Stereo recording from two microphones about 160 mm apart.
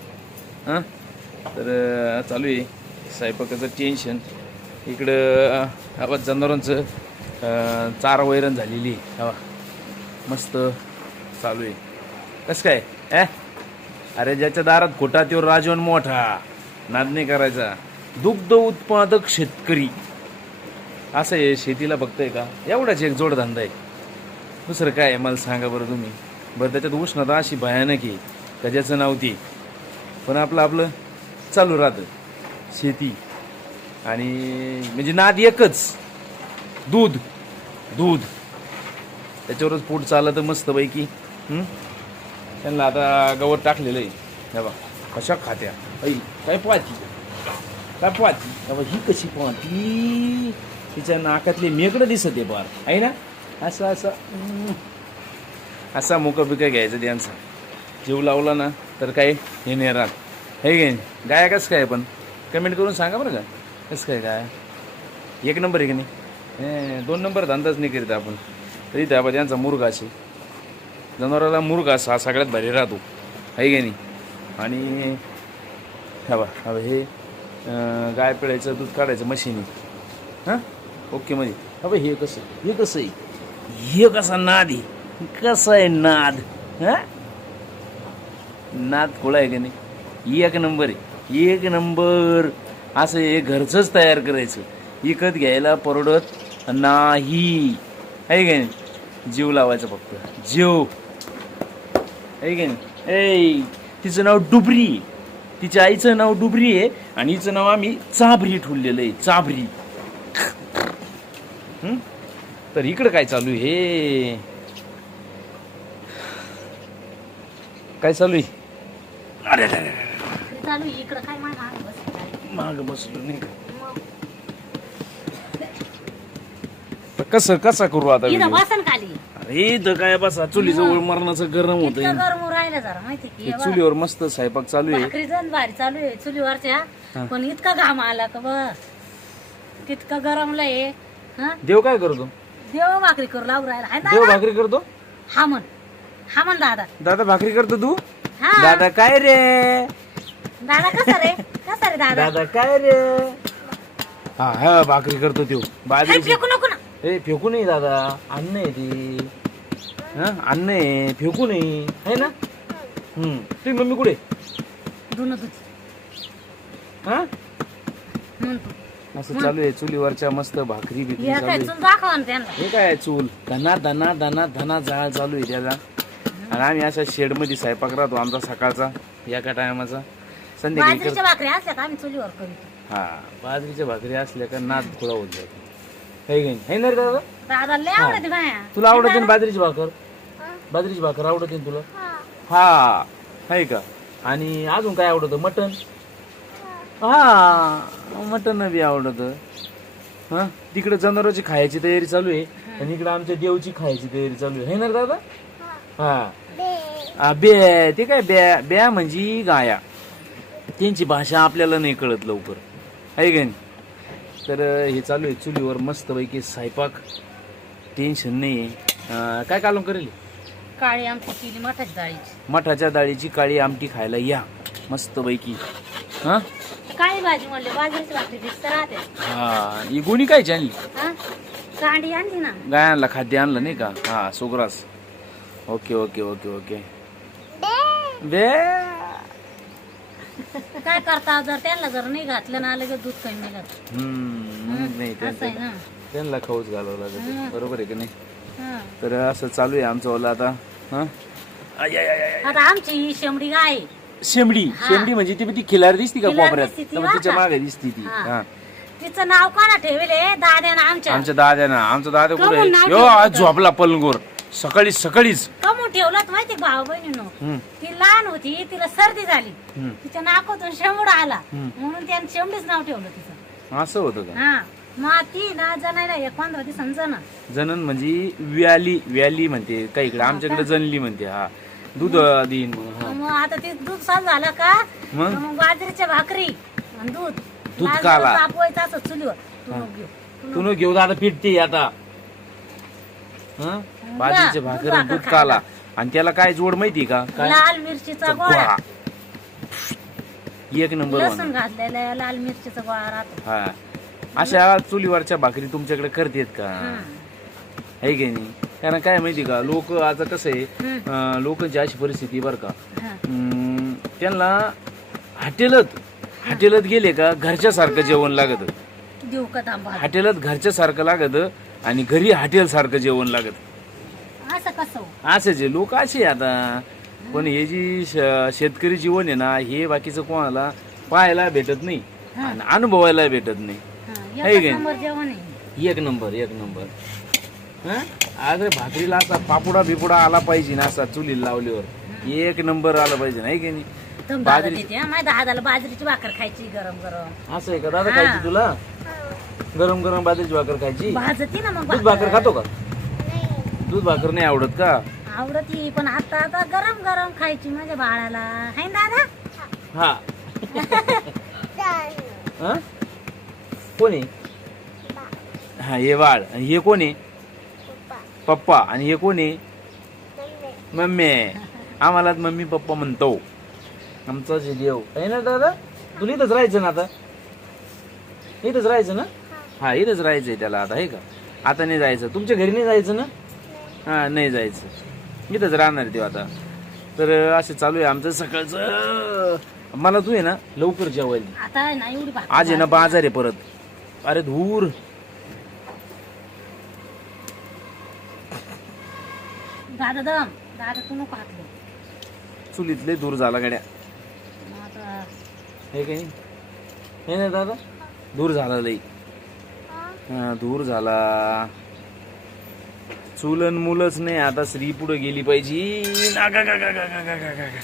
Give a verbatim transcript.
हां तर चालू आहे स्वयंपाकाचं टेन्शन. इकडं आवाज जनावरांचं चारा वैरण झालेली हवा मस्त चालू आहे. कसं काय ॲ अरे ज्याच्या दारात खोटा तो राजवन मोठा, नाद नाही करायचा. दुग्ध उत्पादक शेतकरी असं आहे. शेतीला फक्त आहे का एवढाच एक जोडधंदा आहे, दुसरं काय आहे मला सांगा बरं तुम्ही. बरं त्याच्यात उष्णता अशी भयानक आहे त्याच्याचं नाव ती, पण आपलं आपलं चालू राहतं शेती. आणि म्हणजे नाद एकच, दूध दूध त्याच्यावरच पोट चालतं मस्तपैकी. त्यांना आता गवत टाकलेलं आहे हे बा, कशा खात्या ऐ काय पाहती काय पाहती बाबा, ही कशी पाहती, तिच्या नाकातले मेकडं दिसत आहे बार आहे ना. असं असं असा मोका बिका घ्यायचं त्यांचा. जीव लावला ना तर काय हे नाही राहत हे घे. गाय कसं काय पण कमेंट करून सांगा बरं का, कसं काय गाय एक नंबर आहे की नाही. दोन नंबर धंदाच नाही करीत आपण. तरी त्या त्यांचा मुरघास आहे, जनावराला मुरघास हा सगळ्यात भारी राहतो आहे की नाही. आणि हवा हवा हे गाय पिळायचं दूध काढायचं मशीनी हां ओके. म्हणजे हवं हे कसं हे कसं आहे, हे कसा नाद आहे, कसं आहे नाद हां नाद खोळा आहे की नाही. एक नंबर आहे एक नंबर. असं हे घरचंच तयार करायचं, विकत घ्यायला परवडत नाही आहे की नाही. जीव लावायचं फक्त जीव आहे की नाही. ए तिचं नाव डुबरी, तिच्या आईचं नाव डुबरी आहे आणि हिचं नाव आम्ही चाभरी ठेवलेलं आहे चाभरी. तर इकडं काय चालू आहे, हे काय चालू आहे. अरे माग बसलो नाही का, कसं कसा करू आता. अरे तर काय बसा चुली जवळ मरणाचं गरम होत, चुलीवर मस्त स्वयंपाक चालू आहे भारी चालू आहे चुलीवरच्या. पण इतका घाम आला का बस, तितकं गरमलंय. देव काय करतो, देव भाकरी करू लावू राहिला. देव भाकरी करतो हा म्हण हा म्हण दादा दादा भाकरी करतो तू. दादा काय रे दादा कसा रे कसा रे दादा दादा काय रे. हा हा भाकरी करतो तो. बाजरी फेकू नको ना. ए फेकू नाही दादा, अन्न आहे ती हा अन्न आहे, फेकू नाही आहे ना. हम्म तुझी मम्मी कुठे हा असं चालू आहे चुलीवरच्या मस्त भाकरी बिकरी चालू आहे. हे काय चूल धना धना धना धना जाळ चालू आहे त्याला. आणि आम्ही अशा शेड मध्ये स्वयंपाक राहतो आमचा सकाळचा एका टायमाचा. संध्याकाळी हा बाजरीच्या भाकरी असल्या का नाद खुळा होत जातो है ना रे दादा. तुला आवडते ना बाजरीची भाकर, बाजरीची भाकर आवडते ना तुला. हा आहे का. आणि अजून काय आवडतं, मटन. हा मटन बी आवडत. हा तिकडे जनावरांची खायची तयारी चालू आहे आणि इकडे आमच्या देवची खायची तयारी चालू आहे ना रे दादा. हा बे ते काय ब्या ब्या म्हणजे गाया, त्यांची भाषा आपल्याला नाही कळत लवकर आहे का नाही. तर हे चालू आहे चुलीवर मस्तपैकी स्वयंपाक. टेन्शन नाही आहे. काय कालवण करेल? काळी आमटी केली मठाच्या डाळीची. मठाच्या डाळीची काळी आमटी खायला या मस्त पैकी. हा काळी भाजी म्हणले बाजरीची भाकरी दिसत राहते. हा ही गोणी काय आणली? कांडी आणली ना. गायांना खाद्य आणलं नाही का? हा सुग्रास. Okay okay okay okay. बे काय करता जर त्यांना जर नाही घातलं ना लगेच दूध कमी निघत. हम्म नाही त्यांना खाऊच घालावं लागत. बरोबर आहे की नाही? तर असं चालू आहे आमचं ओला आता. हा आता आमची ही शेमडी गाय. शेमडी शेमडी म्हणजे ती ती खिलार दिसती का कोपऱ्यात? तिच्या मागे दिसती ती. हा तिचं नाव कोणा ठेवले? दाद्यानं. आमच्या आमच्या दाद्यानं. आमचा दादा कुठे? यो आज झोपला पलंगोर सकाळी सकाळीच. कमून ठेवलं माहिती भाऊ बहिणीनं. ती लहान होती तिला सर्दी झाली तिच्या नाकातून शेंबूड आला म्हणून त्यानं शेमडीच नाव ठेवलं तिचं. असं होतं का? हा मग ती ना जणायला एक पंधरा दिवसांनी जण जनन म्हणजे व्याली व्याली म्हणते काही इकडे आमच्याकडे जनली म्हणते. हा दूध देईन मग आता ते दूध चालू झालं का मग बाजरीच्या भाकरी आणि दूध दूध काला तापवायचं असं चुलीवर. तू घेऊ दादा पिटते आता. हा बाजरीच्या भाकरी दूध काला आणि त्याला काय जोड माहिती का? लाल मिरचीचा गोळा. एक नंबर लसूण घातलेला लाल मिरचीचा गोळा राहतो. हा अशा चुलीवरच्या भाकरी तुमच्याकडे करतेत का? आहे की नाही? कारण काय माहिती का लोक आता कसं आहे लोकांची अशी परिस्थिती बर का त्यांना हॉटेलात हॉटेलात गेले का घरच्या सारखं जेवण लागत. हॉटेलात घरच्या सारखं लागत आणि घरी हॉटेल सारखं जेवण लागत. असं कसं असंच लोक असे आता. पण हे जी शेतकरी जीवन आहे ना हे बाकीचं कोणाला पाहायला भेटत नाही आणि अनुभवायला भेटत नाही. एक नंबर एक नंबर. अरे भाकरीला असा पापुडा बिपुडा आला पाहिजे ना असा चुलीला लावल्यावर एक नंबर आला पाहिजे नाही की नाही? बाजरीची भाकर खायची गरम गरम. असं आहे का दादा? खायची तुला गरम गरम बाजरीची भाकर खायची? भाजती ना. मग दूध भाकर खातो का? दूध भाकर नाही आवडत का? आवडती पण आता आता गरम गरम खायची माझ्या बाळाला. हाय दादा? हा कोणी? हा हे बाळ. हे कोणी? पप्पा. आणि हे कोणी? मम्मी. आम्हाला मम्मी पप्पा म्हणतो आमचा देव आहे ना दादा. तुला इथंच राहायचं ना आता? इथंच राहायचं ना? हा इथंच राहायचंय त्याला आता. आहे का? आता नाही जायचं तुमच्या घरी? नाही जायचं ना? हा नाही जायचं इथंच राहणार ते आता. तर असं चालू आहे आमचं सकाळचं. मला तू आहे ना लवकर जेवायला. आज आहे ना बाजार आहे परत. अरे धूर. दादा दम दादा तू नको हातले. चुलीतले दूर झाला गाड्या. हे काही हे ना दादा दूर झाला लई. हा दूर झाला. चुलन मुलंच नाही आता स्त्री पुढे गेली पाहिजे.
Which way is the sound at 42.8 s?
5° left (ahead or behind).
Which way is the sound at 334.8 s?
10° right (ahead or behind).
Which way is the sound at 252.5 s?
20° right (ahead or behind).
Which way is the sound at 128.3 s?
40° right (ahead or behind).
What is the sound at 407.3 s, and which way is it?
A man's voice, 20° left (ahead or behind).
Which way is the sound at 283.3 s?
20° right (ahead or behind).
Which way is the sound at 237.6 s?
Centre (ahead or behind).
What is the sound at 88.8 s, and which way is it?
Speech, 15° left (ahead or behind).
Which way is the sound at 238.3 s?
10° left (ahead or behind).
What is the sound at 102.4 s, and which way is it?
Speech, centre (ahead or behind).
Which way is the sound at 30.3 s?
20° left (ahead or behind).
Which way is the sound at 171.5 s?
10° right (ahead or behind).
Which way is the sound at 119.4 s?
10° left (ahead or behind).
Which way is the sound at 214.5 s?
30° left (ahead or behind).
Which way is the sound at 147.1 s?
20° left (ahead or behind).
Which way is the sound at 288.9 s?
15° right (ahead or behind).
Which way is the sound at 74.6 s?
20° left (ahead or behind).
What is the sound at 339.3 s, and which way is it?
Speech, 30° left (ahead or behind).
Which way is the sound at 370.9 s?
15° left (ahead or behind).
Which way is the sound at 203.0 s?
25° left (ahead or behind).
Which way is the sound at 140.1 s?
25° right (ahead or behind).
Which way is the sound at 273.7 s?
15° left (ahead or behind).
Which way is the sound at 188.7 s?
25° left (ahead or behind).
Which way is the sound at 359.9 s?
15° left (ahead or behind).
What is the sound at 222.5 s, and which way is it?
Speech, 15° left (ahead or behind).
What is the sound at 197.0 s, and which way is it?
Speech, 15° left (ahead or behind).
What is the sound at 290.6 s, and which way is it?
Speech, 10° left (ahead or behind).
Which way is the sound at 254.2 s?
25° left (ahead or behind).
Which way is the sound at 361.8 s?
Centre (ahead or behind).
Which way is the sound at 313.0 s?
20° right (ahead or behind).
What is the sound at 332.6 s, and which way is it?
Speech, 20° left (ahead or behind).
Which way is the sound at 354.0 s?
15° left (ahead or behind).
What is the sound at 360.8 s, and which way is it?
A woman's voice, 20° right (ahead or behind).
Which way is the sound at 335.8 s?
5° left (ahead or behind).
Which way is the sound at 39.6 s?
10° left (ahead or behind).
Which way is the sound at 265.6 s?
30° right (ahead or behind).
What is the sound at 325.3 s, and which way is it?
Speech, 15° left (ahead or behind).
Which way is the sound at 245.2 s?
20° right (ahead or behind).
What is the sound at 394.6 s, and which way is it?
Speech, 15° left (ahead or behind).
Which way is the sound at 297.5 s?
20° right (ahead or behind).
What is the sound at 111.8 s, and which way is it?
Speech, 5° left (ahead or behind).